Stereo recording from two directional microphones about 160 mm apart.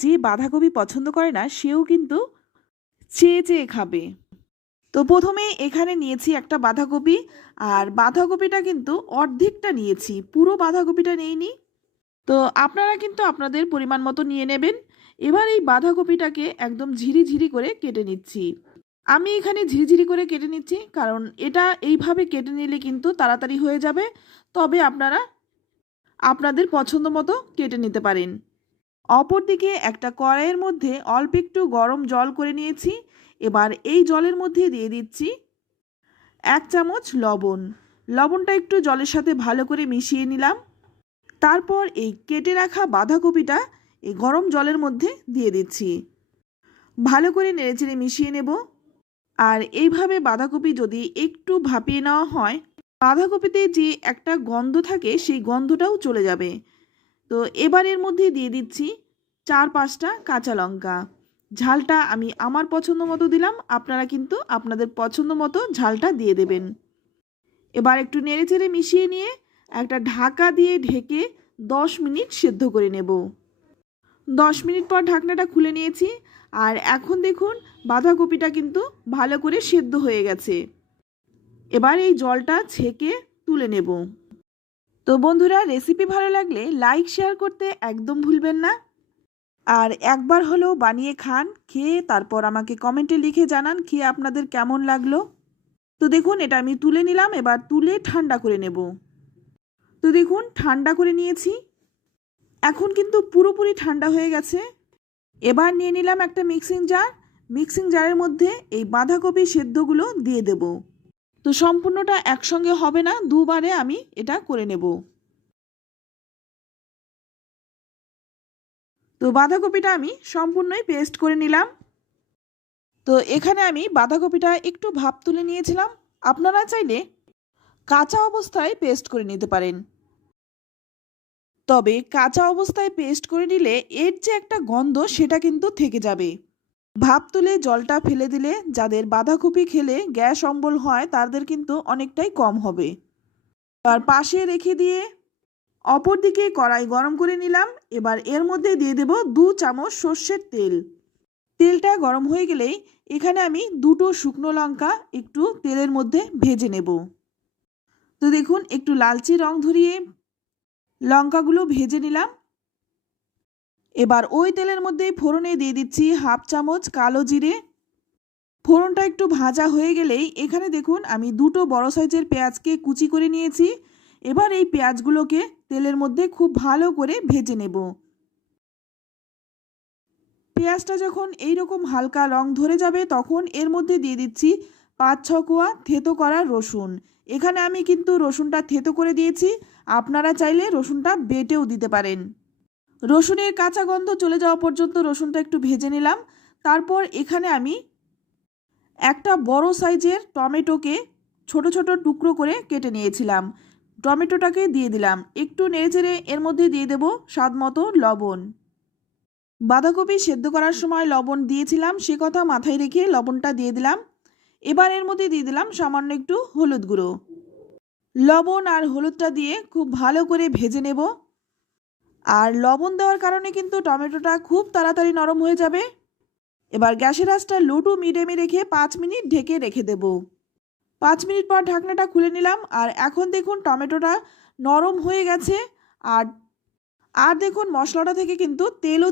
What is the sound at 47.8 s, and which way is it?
Speech, 30° left (ahead or behind).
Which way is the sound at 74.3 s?
25° left (ahead or behind).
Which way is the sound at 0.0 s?
40° left (ahead or behind).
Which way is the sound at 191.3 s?
35° left (ahead or behind).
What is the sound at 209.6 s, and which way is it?
Speech, 40° left (ahead or behind).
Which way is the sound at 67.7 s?
25° left (ahead or behind).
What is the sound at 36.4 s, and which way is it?
Speech, 30° left (ahead or behind).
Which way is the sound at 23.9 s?
30° left (ahead or behind).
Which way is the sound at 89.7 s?
45° left (ahead or behind).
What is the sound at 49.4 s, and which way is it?
Speech, 35° left (ahead or behind).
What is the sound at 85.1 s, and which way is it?
A woman's voice, 35° left (ahead or behind).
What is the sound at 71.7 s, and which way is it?
Speech, 20° left (ahead or behind).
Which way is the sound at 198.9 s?
35° left (ahead or behind).